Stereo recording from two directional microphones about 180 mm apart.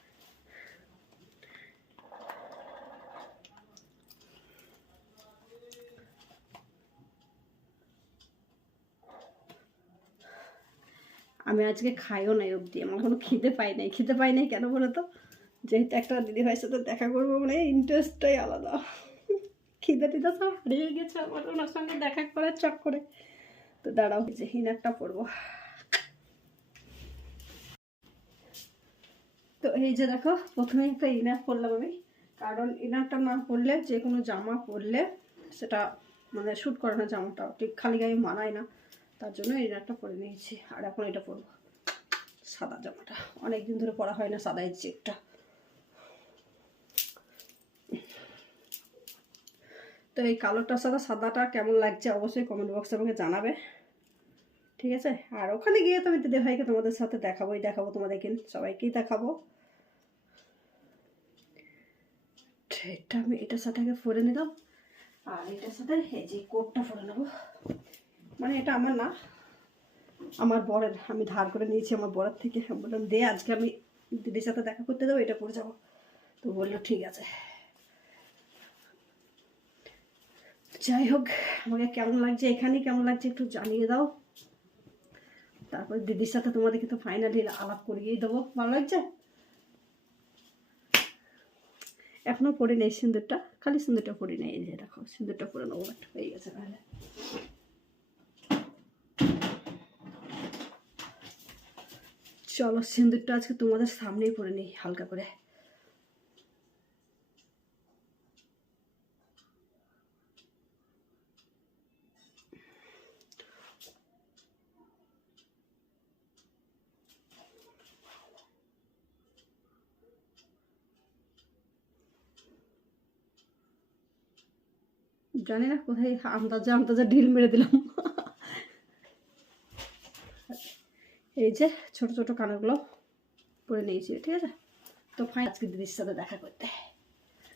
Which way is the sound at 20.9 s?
10° left (ahead or behind).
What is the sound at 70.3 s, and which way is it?
Speech, 15° right (ahead or behind).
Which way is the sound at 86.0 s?
20° right (ahead or behind).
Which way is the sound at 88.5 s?
20° right (ahead or behind).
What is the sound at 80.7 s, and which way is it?
Speech, 15° right (ahead or behind).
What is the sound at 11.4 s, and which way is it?
Speech, 15° right (ahead or behind).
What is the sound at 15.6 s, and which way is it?
Speech, 15° right (ahead or behind).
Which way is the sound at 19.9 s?
15° right (ahead or behind).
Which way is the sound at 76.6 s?
20° right (ahead or behind).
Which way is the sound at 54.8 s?
15° right (ahead or behind).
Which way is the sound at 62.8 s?
15° right (ahead or behind).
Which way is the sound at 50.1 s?
15° right (ahead or behind).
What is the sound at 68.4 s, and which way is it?
Speech, 15° right (ahead or behind).